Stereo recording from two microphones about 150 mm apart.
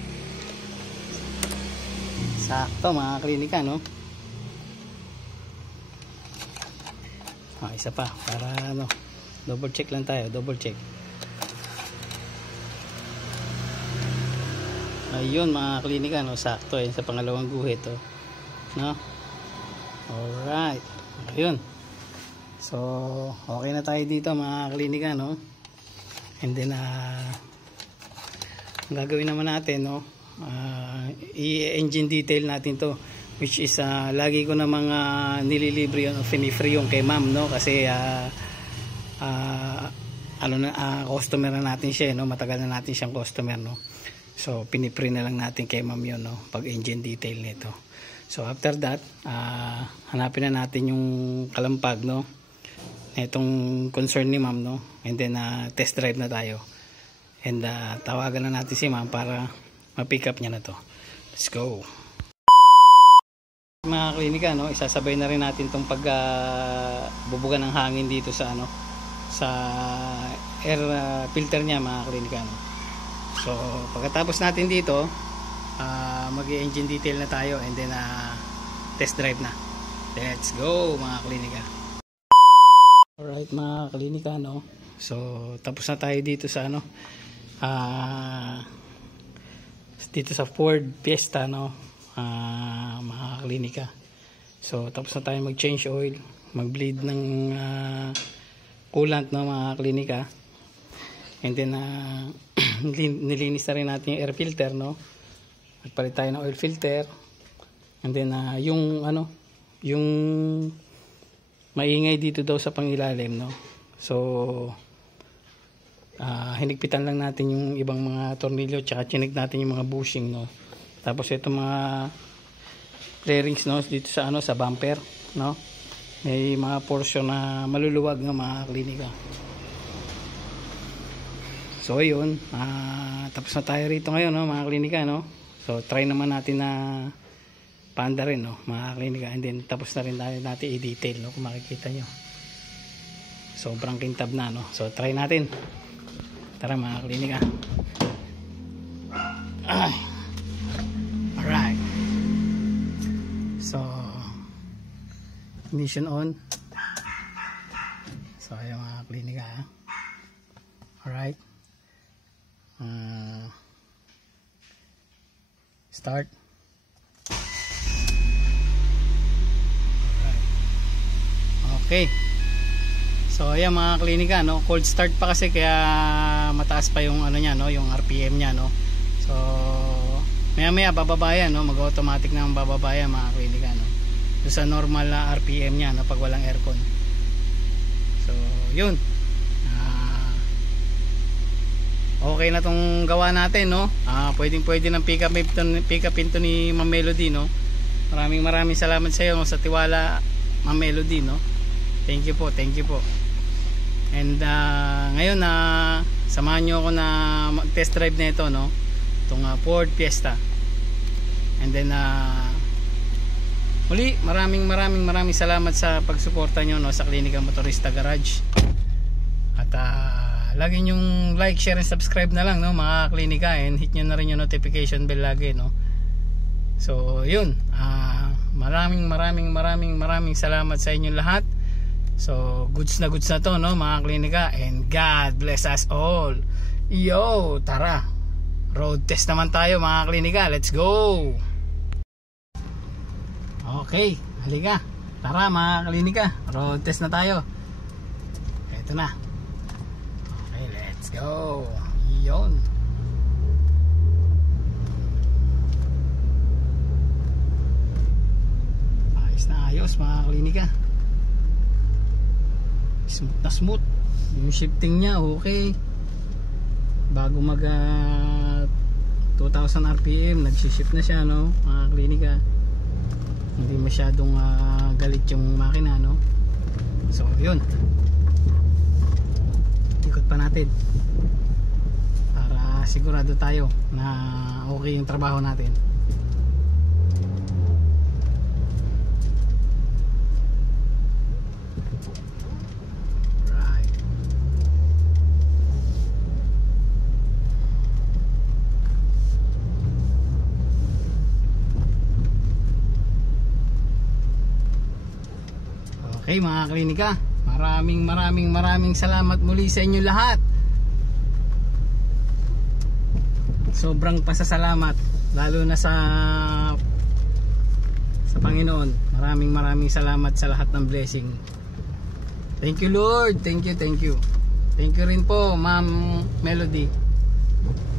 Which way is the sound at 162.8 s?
30° right (ahead or behind).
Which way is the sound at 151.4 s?
5° right (ahead or behind).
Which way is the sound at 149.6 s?
20° left (ahead or behind).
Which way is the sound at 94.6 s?
10° left (ahead or behind).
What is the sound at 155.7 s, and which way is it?
Speech, 15° right (ahead or behind).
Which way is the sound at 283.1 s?
30° right (ahead or behind).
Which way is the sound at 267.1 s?
30° right (ahead or behind).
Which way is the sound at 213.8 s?
10° right (ahead or behind).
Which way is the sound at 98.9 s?
5° right (ahead or behind).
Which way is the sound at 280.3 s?
25° right (ahead or behind).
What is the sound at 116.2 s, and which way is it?
Speech, 25° left (ahead or behind).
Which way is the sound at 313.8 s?
20° right (ahead or behind).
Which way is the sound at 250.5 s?
30° right (ahead or behind).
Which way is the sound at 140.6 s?
5° left (ahead or behind).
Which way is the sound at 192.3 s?
10° left (ahead or behind).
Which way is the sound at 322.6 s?
25° right (ahead or behind).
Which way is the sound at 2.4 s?
10° left (ahead or behind).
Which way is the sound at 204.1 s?
Centre (ahead or behind).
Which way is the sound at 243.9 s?
40° right (ahead or behind).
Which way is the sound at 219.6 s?
Centre (ahead or behind).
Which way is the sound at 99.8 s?
5° left (ahead or behind).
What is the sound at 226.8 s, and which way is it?
Mantra, centre (ahead or behind).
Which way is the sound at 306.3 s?
35° right (ahead or behind).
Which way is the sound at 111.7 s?
10° left (ahead or behind).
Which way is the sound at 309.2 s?
30° right (ahead or behind).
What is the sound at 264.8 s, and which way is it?
Speech, 30° right (ahead or behind).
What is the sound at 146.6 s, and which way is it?
Speech, 5° left (ahead or behind).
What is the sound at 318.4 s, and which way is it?
Speech, 20° right (ahead or behind).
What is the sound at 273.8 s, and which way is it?
Speech, 35° right (ahead or behind).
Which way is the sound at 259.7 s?
50° right (ahead or behind).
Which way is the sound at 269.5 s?
30° right (ahead or behind).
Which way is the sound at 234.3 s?
Centre (ahead or behind).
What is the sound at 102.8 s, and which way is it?
Speech, 15° left (ahead or behind).